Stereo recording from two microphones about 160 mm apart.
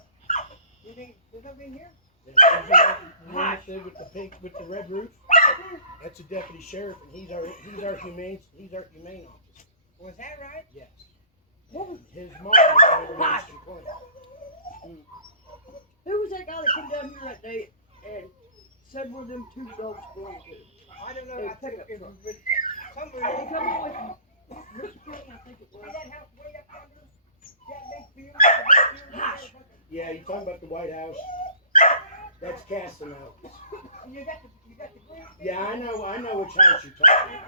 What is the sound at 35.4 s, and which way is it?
Speech, 55° left (ahead or behind).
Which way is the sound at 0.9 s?
50° left (ahead or behind).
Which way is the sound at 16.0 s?
60° left (ahead or behind).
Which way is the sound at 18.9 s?
55° left (ahead or behind).